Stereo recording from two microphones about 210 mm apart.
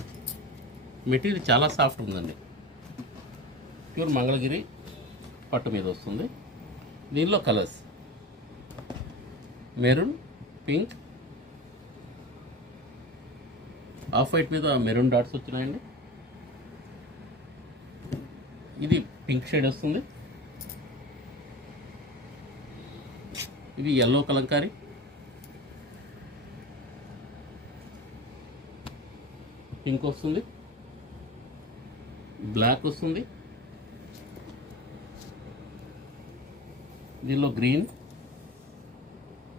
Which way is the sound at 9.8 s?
55° right (ahead or behind).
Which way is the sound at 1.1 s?
50° right (ahead or behind).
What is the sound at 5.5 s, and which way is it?
Speech, 50° right (ahead or behind).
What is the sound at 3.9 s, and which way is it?
Speech, 40° right (ahead or behind).